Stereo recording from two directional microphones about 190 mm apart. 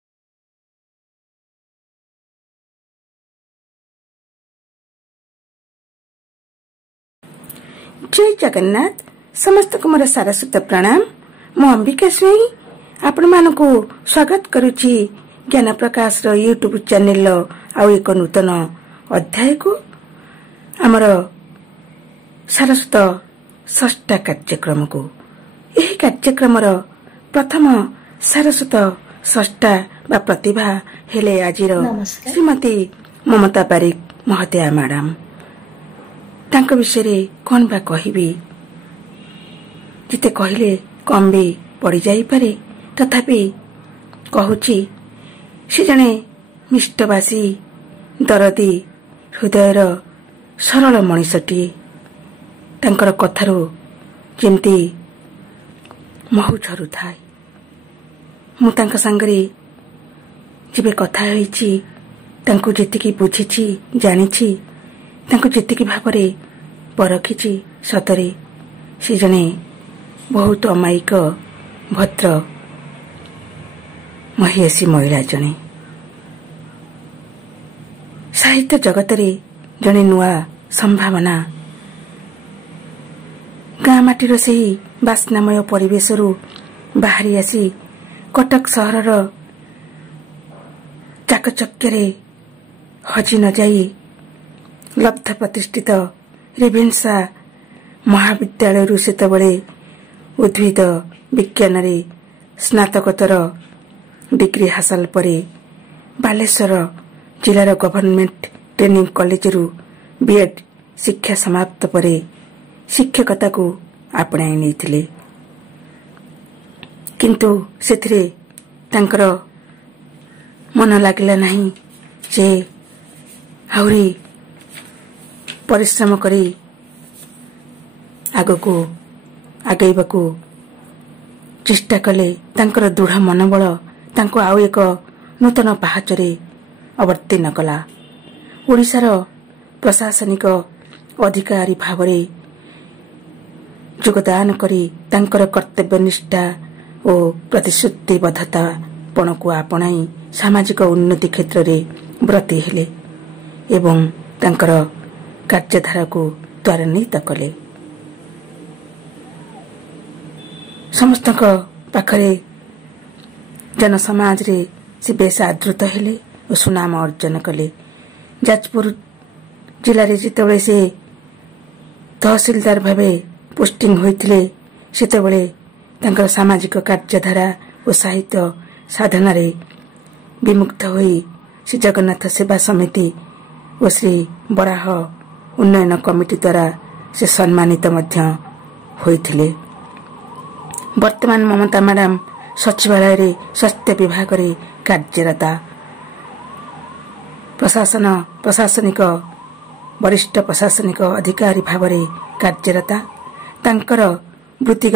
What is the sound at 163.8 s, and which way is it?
A woman's voice, 20° right (ahead or behind).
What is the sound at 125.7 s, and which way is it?
Speech, 15° right (ahead or behind).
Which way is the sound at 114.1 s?
15° right (ahead or behind).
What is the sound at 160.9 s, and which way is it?
A woman's voice, 20° right (ahead or behind).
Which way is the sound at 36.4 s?
5° right (ahead or behind).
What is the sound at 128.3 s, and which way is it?
A woman's voice, 25° right (ahead or behind).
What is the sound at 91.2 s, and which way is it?
A woman's voice, 15° right (ahead or behind).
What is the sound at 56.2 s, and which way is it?
A woman's voice, 10° right (ahead or behind).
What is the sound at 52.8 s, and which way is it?
A woman's voice, 5° right (ahead or behind).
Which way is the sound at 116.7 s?
10° right (ahead or behind).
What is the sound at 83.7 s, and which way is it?
A woman's voice, 10° right (ahead or behind).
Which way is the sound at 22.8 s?
10° right (ahead or behind).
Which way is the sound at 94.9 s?
15° right (ahead or behind).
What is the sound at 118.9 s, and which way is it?
Speech, 15° right (ahead or behind).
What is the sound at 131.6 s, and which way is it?
A woman's voice, 20° right (ahead or behind).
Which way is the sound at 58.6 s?
10° right (ahead or behind).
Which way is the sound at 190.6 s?
15° right (ahead or behind).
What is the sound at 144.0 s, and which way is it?
A woman's voice, 20° right (ahead or behind).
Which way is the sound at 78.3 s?
15° right (ahead or behind).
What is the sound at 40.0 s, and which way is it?
A woman's voice, 10° right (ahead or behind).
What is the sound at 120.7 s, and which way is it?
Speech, 10° right (ahead or behind).